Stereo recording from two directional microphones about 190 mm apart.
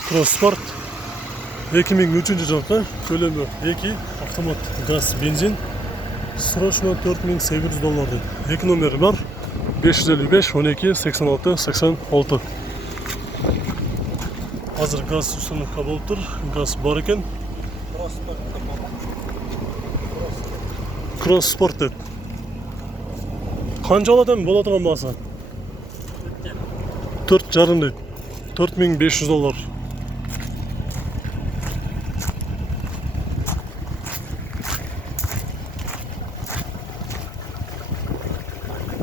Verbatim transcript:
Кросспорт эки миң үчүнчү жылкы көлөмү эки автомат газ бензин срочно төрт миң сегиз жүз доллар дейт. эки номери бар беш жүз элүү беш он эки сексен алты сексен алты. Азыр газ установка болуп тур, газ бар экен. Кросспорт дейт. Канча алат эми боло турган баасы? төрт жарым дейт. төрт миң беш жүз доллар.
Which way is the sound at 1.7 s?
15° left (ahead or behind).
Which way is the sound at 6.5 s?
25° left (ahead or behind).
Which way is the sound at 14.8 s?
5° right (ahead or behind).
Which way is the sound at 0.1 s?
5° right (ahead or behind).